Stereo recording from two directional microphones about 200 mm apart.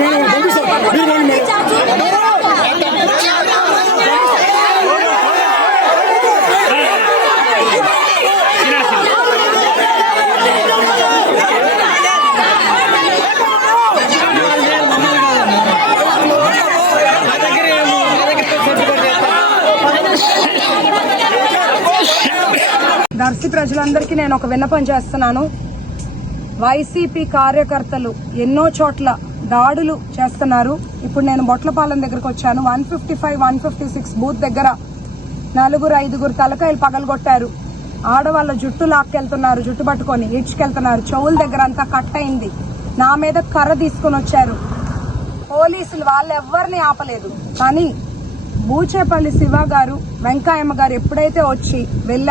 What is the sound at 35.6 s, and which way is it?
A man's voice, 20° right (ahead or behind).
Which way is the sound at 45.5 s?
15° right (ahead or behind).